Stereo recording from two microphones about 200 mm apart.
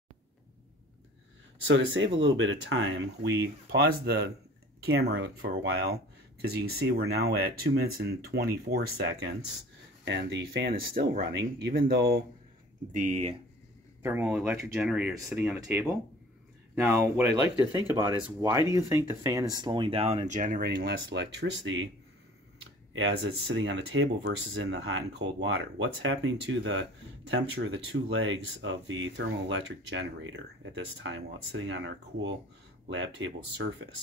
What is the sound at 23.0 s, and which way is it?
Speech, 60° right (ahead or behind).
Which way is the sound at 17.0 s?
10° right (ahead or behind).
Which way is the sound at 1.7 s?
65° right (ahead or behind).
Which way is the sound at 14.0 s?
10° right (ahead or behind).